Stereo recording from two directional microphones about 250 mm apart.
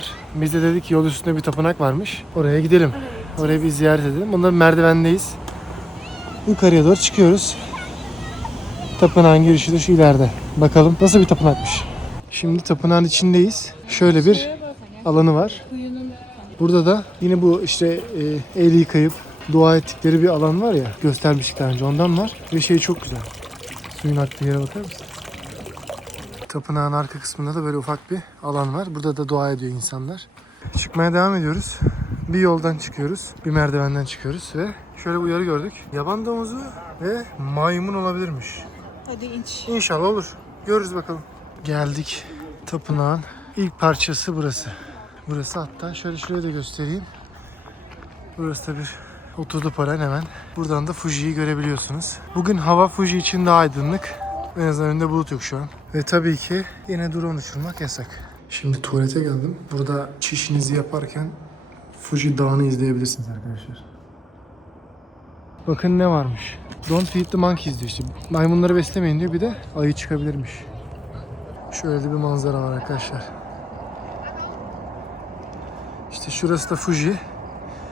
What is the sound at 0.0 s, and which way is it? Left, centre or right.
Speech, centre.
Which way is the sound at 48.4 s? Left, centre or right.
Centre.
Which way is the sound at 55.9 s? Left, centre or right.
Centre.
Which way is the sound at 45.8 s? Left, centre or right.
Right.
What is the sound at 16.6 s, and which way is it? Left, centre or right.
Speech, centre.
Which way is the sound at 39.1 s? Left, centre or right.
Left.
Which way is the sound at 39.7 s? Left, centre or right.
Centre.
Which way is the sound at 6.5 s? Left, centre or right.
Centre.